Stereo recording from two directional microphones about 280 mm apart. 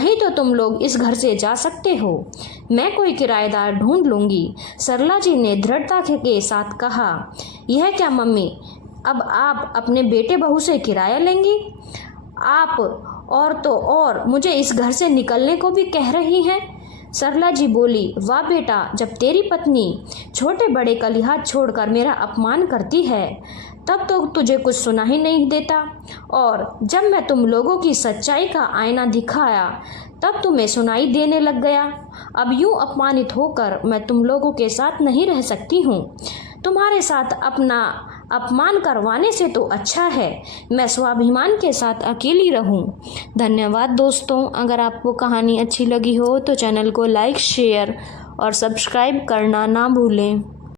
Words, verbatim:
नहीं तो तुम लोग इस घर से जा सकते हो, मैं कोई किराएदार ढूंढ लूँगी। सरला जी ने दृढ़ता के साथ कहा। यह क्या मम्मी, अब आप अपने बेटे बहू से किराया लेंगी? आप और तो और मुझे इस घर से निकलने को भी कह रही हैं। सरला जी बोली, वाह बेटा, जब तेरी पत्नी छोटे बड़े का लिहाज छोड़कर मेरा अपमान करती है तब तो तुझे कुछ सुना ही नहीं देता, और जब मैं तुम लोगों की सच्चाई का आईना दिखाया तब तुम्हें सुनाई देने लग गया। अब यूँ अपमानित होकर मैं तुम लोगों के साथ नहीं रह सकती हूँ। तुम्हारे साथ अपना अपमान करवाने से तो अच्छा है मैं स्वाभिमान के साथ अकेली रहूं। धन्यवाद दोस्तों। अगर आपको कहानी अच्छी लगी हो तो चैनल को लाइक, शेयर और सब्सक्राइब करना ना भूलें।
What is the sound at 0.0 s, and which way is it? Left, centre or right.
A woman's voice, left.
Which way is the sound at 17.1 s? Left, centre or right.
Left.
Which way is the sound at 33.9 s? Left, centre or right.
Left.